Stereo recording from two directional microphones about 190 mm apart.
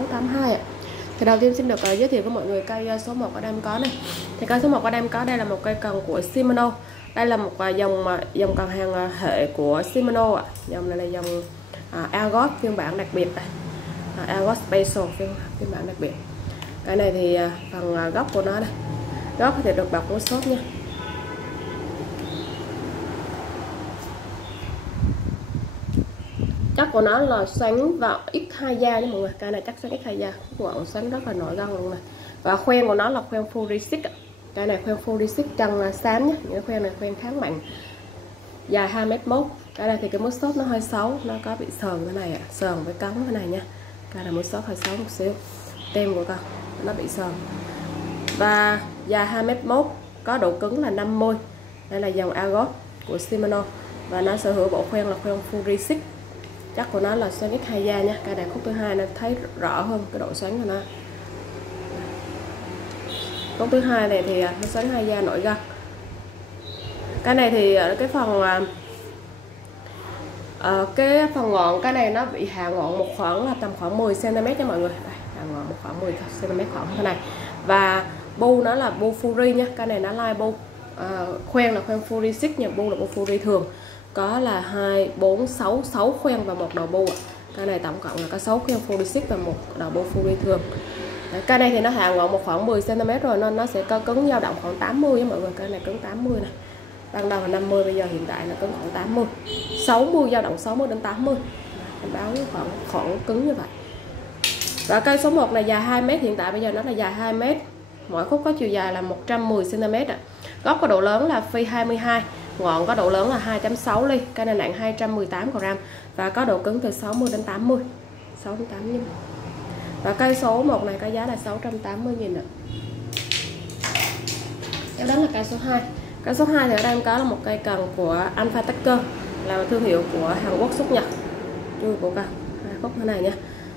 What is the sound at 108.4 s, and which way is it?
A woman's voice, centre (ahead or behind).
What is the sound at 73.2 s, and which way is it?
A woman's voice, 20° left (ahead or behind).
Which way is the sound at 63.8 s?
5° left (ahead or behind).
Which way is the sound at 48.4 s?
15° left (ahead or behind).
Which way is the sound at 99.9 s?
20° left (ahead or behind).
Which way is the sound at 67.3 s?
15° left (ahead or behind).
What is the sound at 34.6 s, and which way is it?
A woman's voice, 20° left (ahead or behind).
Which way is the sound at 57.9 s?
5° left (ahead or behind).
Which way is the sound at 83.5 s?
15° left (ahead or behind).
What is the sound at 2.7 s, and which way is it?
A woman's voice, 10° right (ahead or behind).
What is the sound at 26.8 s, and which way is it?
A woman's voice, 25° left (ahead or behind).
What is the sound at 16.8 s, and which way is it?
Speech, 20° left (ahead or behind).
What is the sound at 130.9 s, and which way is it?
A woman's voice, 15° left (ahead or behind).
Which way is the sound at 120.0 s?
15° left (ahead or behind).